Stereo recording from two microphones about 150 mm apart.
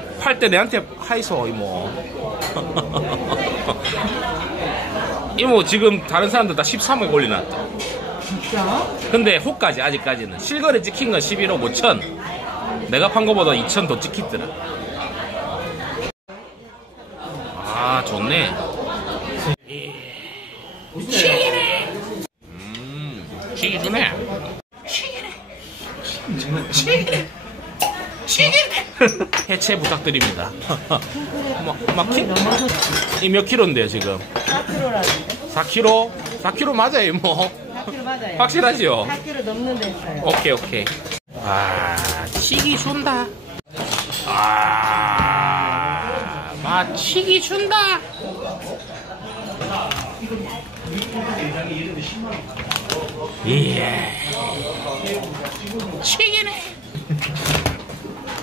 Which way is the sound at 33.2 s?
15° right (ahead or behind).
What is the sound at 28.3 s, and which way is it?
Chuckle, 5° right (ahead or behind).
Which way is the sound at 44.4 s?
15° right (ahead or behind).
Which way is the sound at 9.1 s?
10° right (ahead or behind).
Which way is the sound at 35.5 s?
20° right (ahead or behind).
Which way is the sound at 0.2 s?
10° right (ahead or behind).